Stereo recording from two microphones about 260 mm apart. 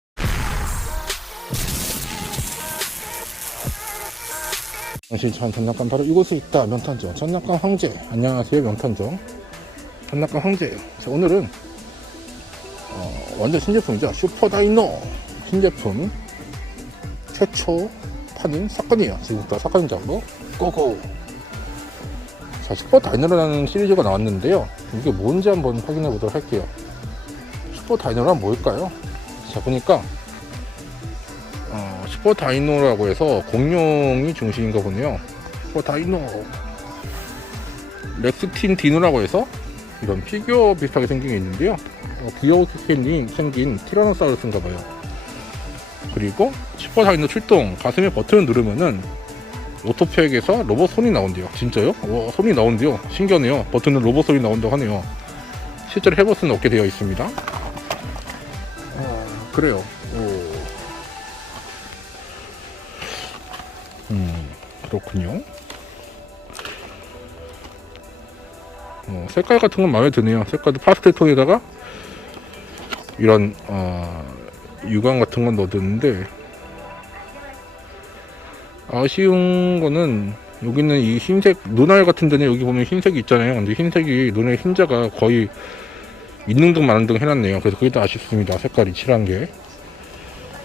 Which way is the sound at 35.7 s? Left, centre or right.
Centre.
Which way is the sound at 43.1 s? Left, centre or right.
Left.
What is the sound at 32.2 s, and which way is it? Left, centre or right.
Speech, centre.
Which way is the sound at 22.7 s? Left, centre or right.
Centre.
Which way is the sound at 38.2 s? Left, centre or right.
Centre.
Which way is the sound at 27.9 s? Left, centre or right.
Centre.